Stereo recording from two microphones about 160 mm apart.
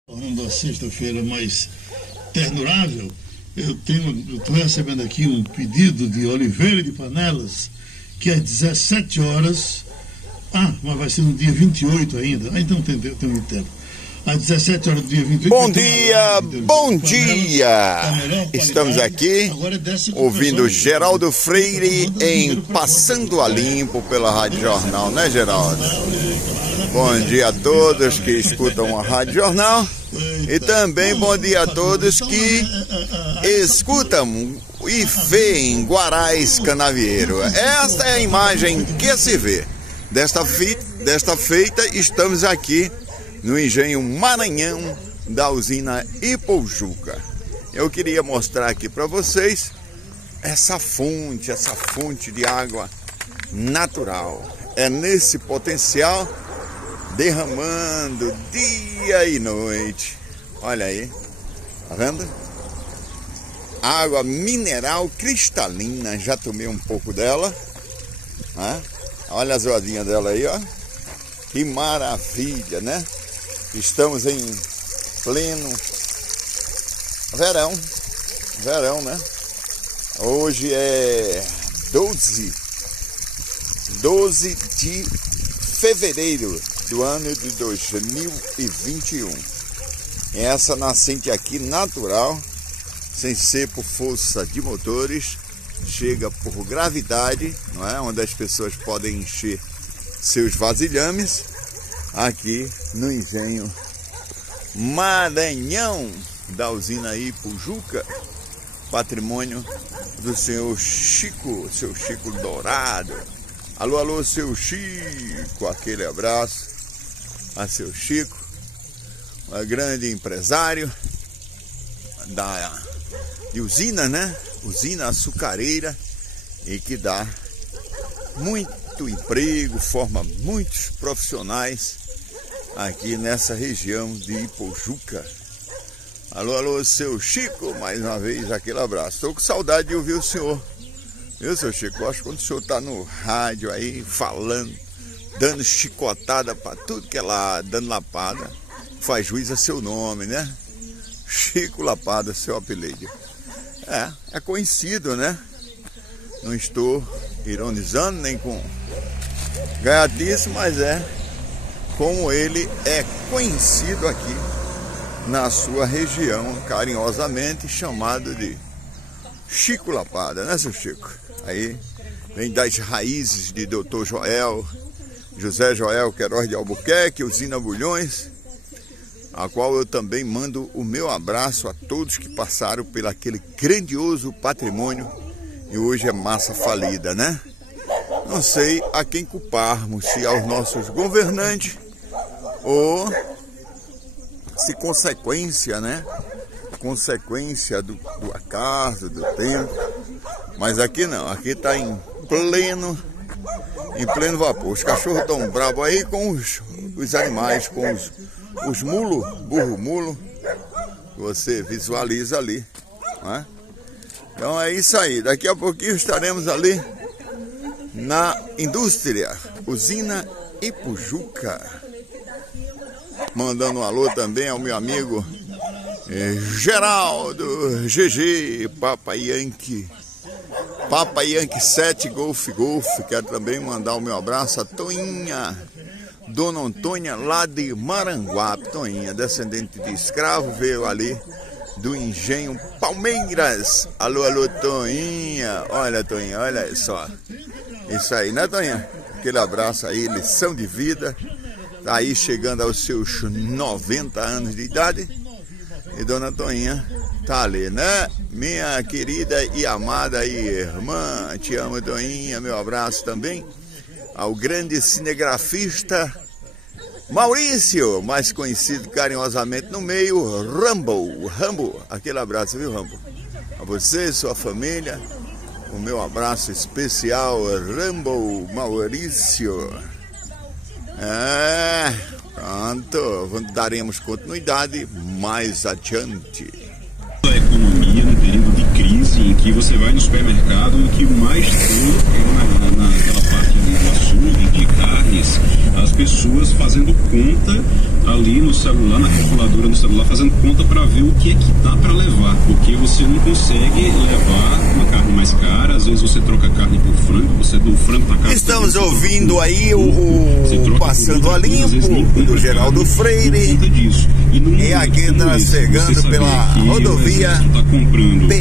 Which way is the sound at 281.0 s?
Centre (ahead or behind).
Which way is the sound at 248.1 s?
5° left (ahead or behind).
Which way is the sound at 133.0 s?
5° left (ahead or behind).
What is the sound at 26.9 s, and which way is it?
Speech, centre (ahead or behind).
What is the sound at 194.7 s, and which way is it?
A man's voice, 15° left (ahead or behind).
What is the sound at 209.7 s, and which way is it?
Speech, centre (ahead or behind).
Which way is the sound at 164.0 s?
5° left (ahead or behind).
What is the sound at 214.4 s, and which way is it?
Speech, 10° left (ahead or behind).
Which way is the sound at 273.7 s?
Centre (ahead or behind).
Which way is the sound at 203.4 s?
15° right (ahead or behind).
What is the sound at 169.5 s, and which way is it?
Speech, 5° left (ahead or behind).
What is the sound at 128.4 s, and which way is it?
Speech, centre (ahead or behind).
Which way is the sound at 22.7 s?
Centre (ahead or behind).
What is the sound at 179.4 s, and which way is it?
Speech, centre (ahead or behind).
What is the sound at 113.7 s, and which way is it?
Speech, 5° left (ahead or behind).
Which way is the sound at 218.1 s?
Centre (ahead or behind).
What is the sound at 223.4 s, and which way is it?
Speech, centre (ahead or behind).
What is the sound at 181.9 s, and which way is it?
A man's voice, 10° left (ahead or behind).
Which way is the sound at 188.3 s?
5° left (ahead or behind).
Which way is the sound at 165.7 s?
5° left (ahead or behind).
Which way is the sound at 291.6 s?
60° left (ahead or behind).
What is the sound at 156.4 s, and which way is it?
Speech, 5° left (ahead or behind).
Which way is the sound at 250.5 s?
10° left (ahead or behind).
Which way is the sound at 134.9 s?
10° left (ahead or behind).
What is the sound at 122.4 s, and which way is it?
Speech, centre (ahead or behind).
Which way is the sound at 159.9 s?
Centre (ahead or behind).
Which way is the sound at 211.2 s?
Centre (ahead or behind).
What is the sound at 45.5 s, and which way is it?
Speech, centre (ahead or behind).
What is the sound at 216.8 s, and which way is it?
Dog, 80° right.